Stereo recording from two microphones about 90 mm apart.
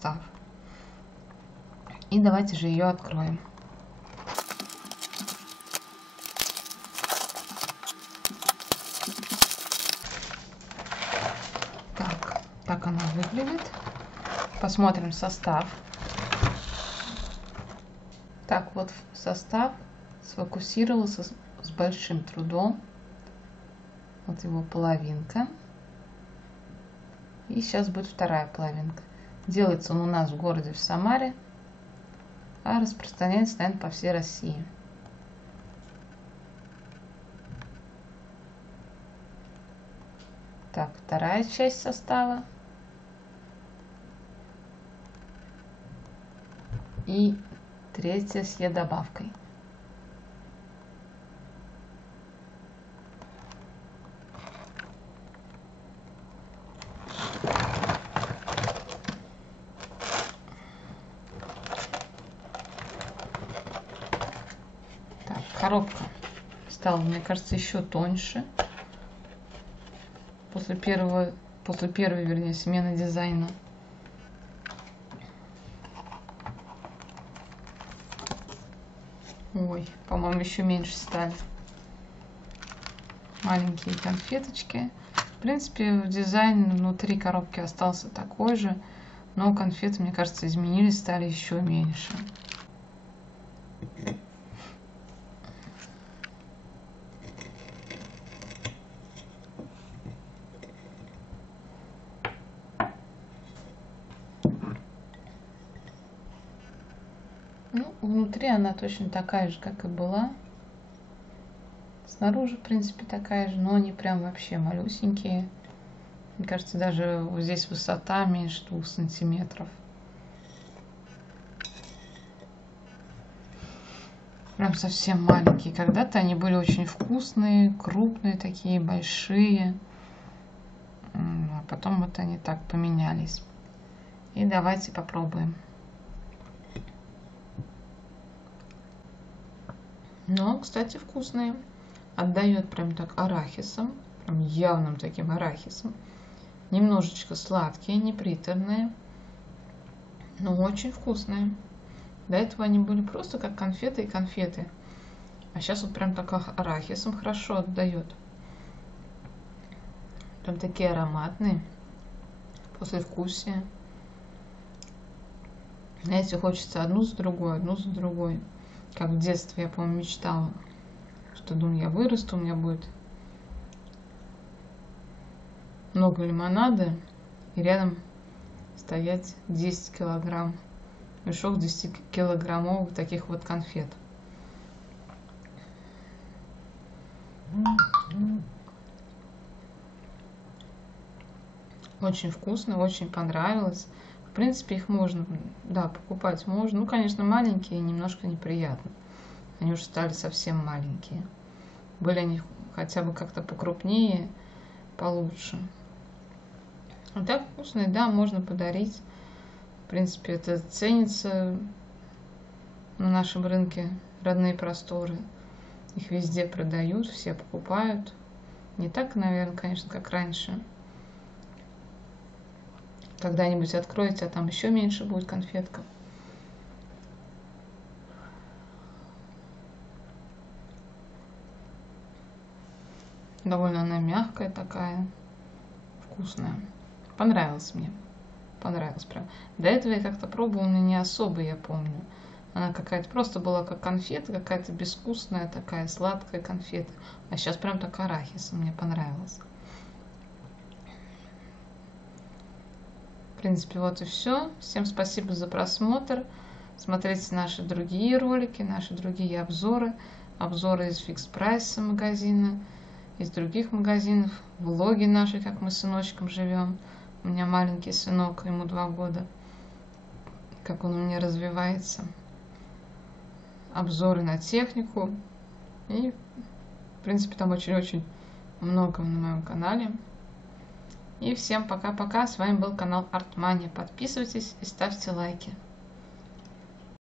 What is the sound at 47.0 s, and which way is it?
Speech, 15° left (ahead or behind).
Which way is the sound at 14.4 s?
Centre (ahead or behind).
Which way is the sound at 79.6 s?
Centre (ahead or behind).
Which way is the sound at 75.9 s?
15° left (ahead or behind).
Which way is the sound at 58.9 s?
5° right (ahead or behind).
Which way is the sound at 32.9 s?
10° left (ahead or behind).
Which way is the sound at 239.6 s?
Centre (ahead or behind).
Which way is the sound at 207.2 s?
Centre (ahead or behind).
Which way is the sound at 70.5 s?
10° left (ahead or behind).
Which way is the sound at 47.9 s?
10° left (ahead or behind).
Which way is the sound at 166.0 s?
Centre (ahead or behind).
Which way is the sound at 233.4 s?
Centre (ahead or behind).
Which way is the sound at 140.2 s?
5° right (ahead or behind).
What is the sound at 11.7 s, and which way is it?
Typing, 10° left (ahead or behind).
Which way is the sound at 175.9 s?
Centre (ahead or behind).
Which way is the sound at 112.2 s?
15° left (ahead or behind).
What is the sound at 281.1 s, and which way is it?
Speech, centre (ahead or behind).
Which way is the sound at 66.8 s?
10° left (ahead or behind).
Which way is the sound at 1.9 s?
5° left (ahead or behind).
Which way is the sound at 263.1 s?
Centre (ahead or behind).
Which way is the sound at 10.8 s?
15° right (ahead or behind).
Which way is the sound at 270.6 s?
Centre (ahead or behind).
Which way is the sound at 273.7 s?
Centre (ahead or behind).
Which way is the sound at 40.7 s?
10° left (ahead or behind).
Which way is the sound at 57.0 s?
5° right (ahead or behind).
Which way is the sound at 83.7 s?
5° right (ahead or behind).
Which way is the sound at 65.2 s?
15° left (ahead or behind).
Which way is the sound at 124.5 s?
5° left (ahead or behind).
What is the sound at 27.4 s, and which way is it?
A woman's voice, 10° left (ahead or behind).